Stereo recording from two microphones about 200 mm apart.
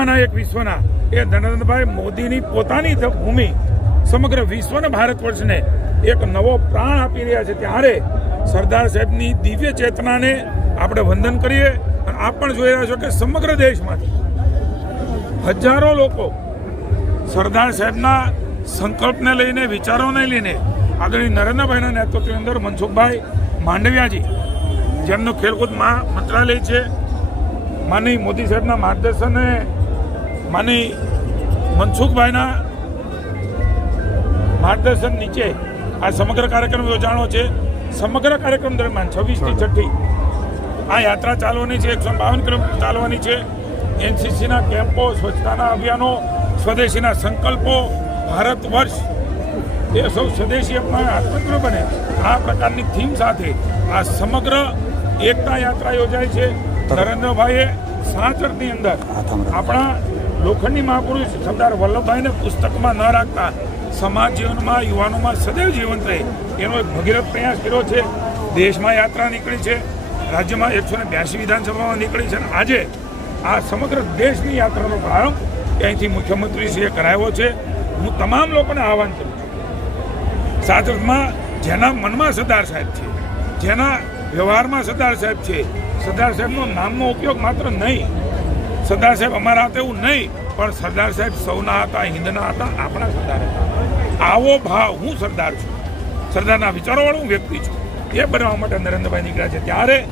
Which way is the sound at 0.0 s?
5° right (ahead or behind).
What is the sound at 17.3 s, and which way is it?
A man's voice, centre (ahead or behind).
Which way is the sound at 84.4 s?
Centre (ahead or behind).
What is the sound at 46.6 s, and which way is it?
Speech, centre (ahead or behind).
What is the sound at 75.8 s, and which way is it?
Speech, centre (ahead or behind).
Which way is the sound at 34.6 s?
5° left (ahead or behind).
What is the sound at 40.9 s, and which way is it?
Speech, centre (ahead or behind).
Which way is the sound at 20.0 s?
5° left (ahead or behind).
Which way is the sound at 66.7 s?
45° left (ahead or behind).